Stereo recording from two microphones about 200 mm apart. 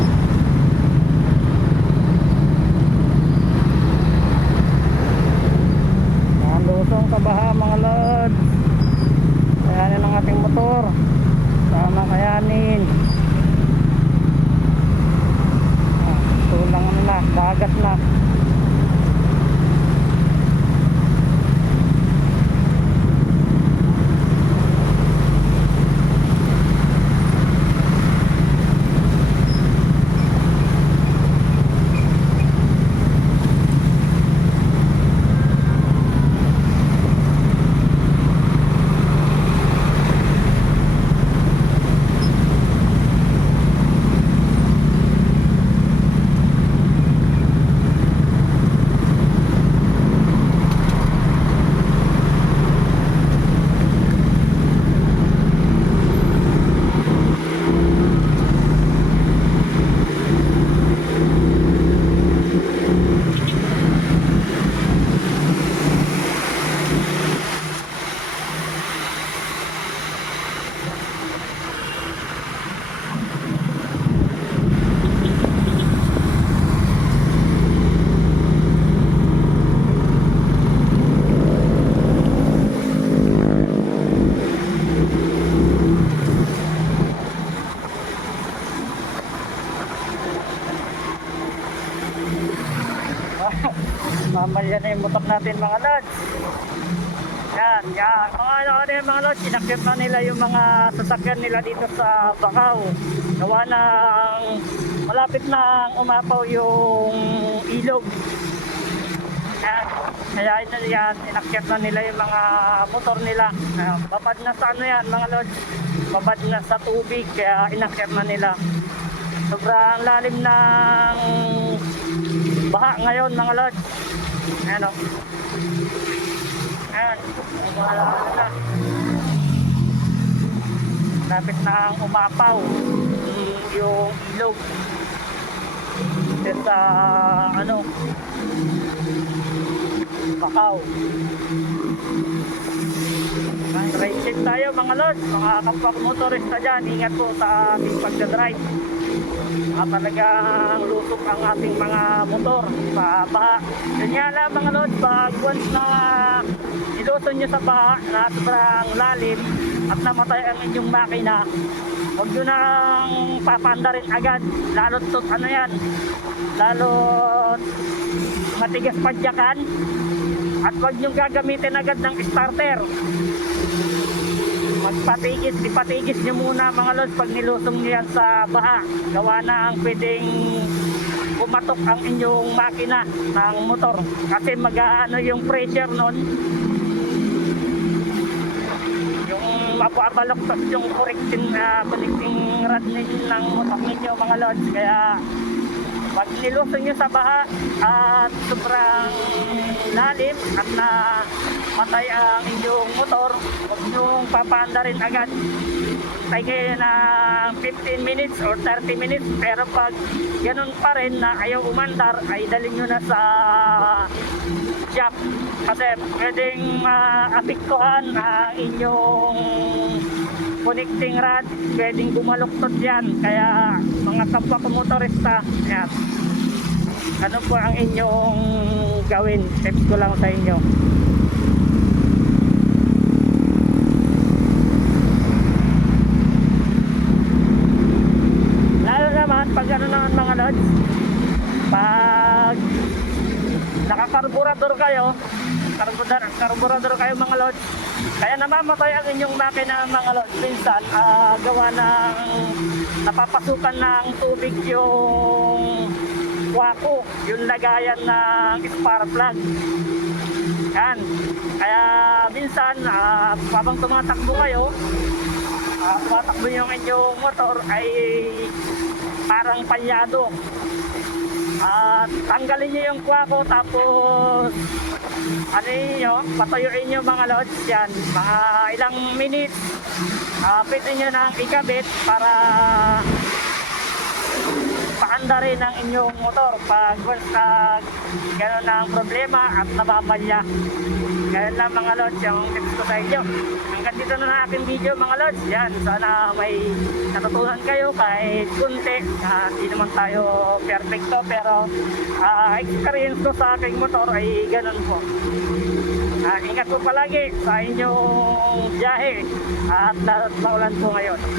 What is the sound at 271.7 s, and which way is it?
Speech, 60° right (ahead or behind).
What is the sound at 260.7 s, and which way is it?
Speech, 60° right (ahead or behind).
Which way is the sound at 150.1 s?
55° right (ahead or behind).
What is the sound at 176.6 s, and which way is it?
A man's voice, 60° right (ahead or behind).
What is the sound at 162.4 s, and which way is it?
Speech, 60° right (ahead or behind).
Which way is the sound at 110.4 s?
60° right (ahead or behind).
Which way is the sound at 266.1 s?
55° right (ahead or behind).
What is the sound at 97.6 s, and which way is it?
Speech, 60° right (ahead or behind).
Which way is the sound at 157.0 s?
55° right (ahead or behind).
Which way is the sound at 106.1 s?
60° right (ahead or behind).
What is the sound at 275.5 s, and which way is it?
Speech, 60° right (ahead or behind).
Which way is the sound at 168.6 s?
60° right (ahead or behind).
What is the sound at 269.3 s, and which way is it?
Speech, 55° right (ahead or behind).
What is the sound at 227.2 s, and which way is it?
Speech, 55° right (ahead or behind).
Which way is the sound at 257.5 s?
60° right (ahead or behind).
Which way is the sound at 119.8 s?
60° right (ahead or behind).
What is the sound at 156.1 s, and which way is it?
Boat, 55° right (ahead or behind).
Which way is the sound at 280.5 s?
60° right (ahead or behind).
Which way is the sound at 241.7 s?
55° right (ahead or behind).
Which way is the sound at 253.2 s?
55° right (ahead or behind).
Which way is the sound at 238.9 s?
50° right (ahead or behind).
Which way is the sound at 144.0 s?
60° right (ahead or behind).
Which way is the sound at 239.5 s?
60° right (ahead or behind).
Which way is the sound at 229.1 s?
60° right (ahead or behind).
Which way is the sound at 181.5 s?
55° right (ahead or behind).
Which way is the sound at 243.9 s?
55° right (ahead or behind).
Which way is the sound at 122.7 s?
55° right (ahead or behind).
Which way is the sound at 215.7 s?
60° right (ahead or behind).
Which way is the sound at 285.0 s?
60° right (ahead or behind).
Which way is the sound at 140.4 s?
55° right (ahead or behind).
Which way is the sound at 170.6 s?
55° right (ahead or behind).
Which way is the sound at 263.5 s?
50° right (ahead or behind).